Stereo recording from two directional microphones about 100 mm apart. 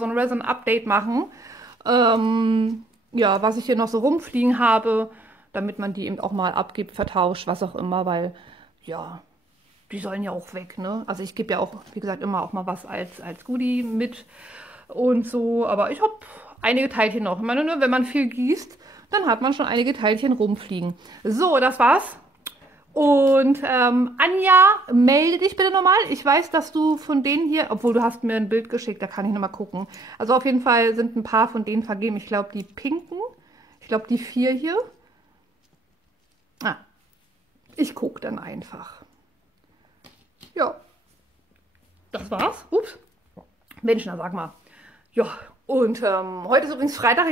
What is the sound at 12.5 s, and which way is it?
Speech, 15° right (ahead or behind).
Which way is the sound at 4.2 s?
15° right (ahead or behind).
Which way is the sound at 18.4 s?
35° right (ahead or behind).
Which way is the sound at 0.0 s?
15° right (ahead or behind).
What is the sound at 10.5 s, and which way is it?
Speech, 35° right (ahead or behind).